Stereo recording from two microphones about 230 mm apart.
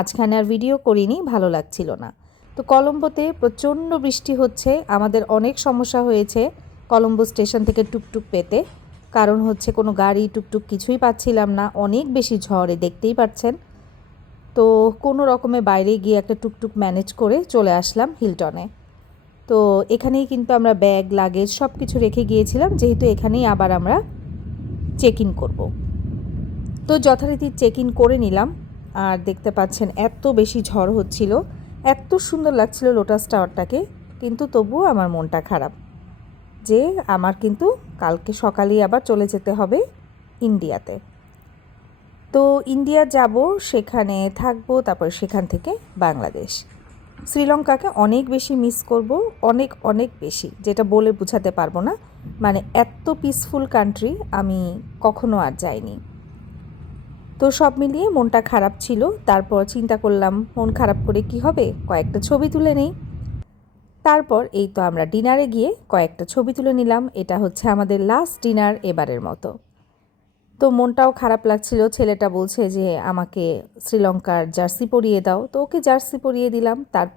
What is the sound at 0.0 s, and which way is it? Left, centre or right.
A woman's voice, left.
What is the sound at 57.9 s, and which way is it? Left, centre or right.
A woman's voice, left.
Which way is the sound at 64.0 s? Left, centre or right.
Left.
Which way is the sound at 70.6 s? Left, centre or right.
Centre.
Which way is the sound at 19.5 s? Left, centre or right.
Centre.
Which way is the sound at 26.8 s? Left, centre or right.
Centre.